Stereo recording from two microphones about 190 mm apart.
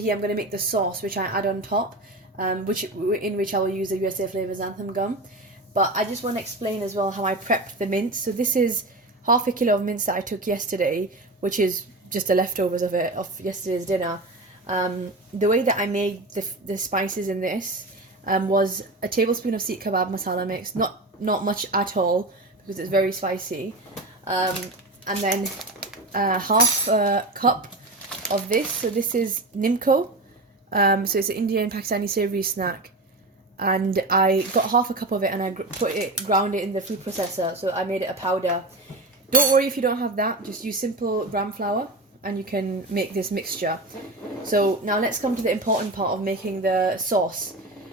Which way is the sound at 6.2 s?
25° right (ahead or behind).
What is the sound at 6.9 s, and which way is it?
A woman's voice, 40° right (ahead or behind).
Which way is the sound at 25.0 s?
35° right (ahead or behind).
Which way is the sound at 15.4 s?
40° right (ahead or behind).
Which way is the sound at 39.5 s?
50° right (ahead or behind).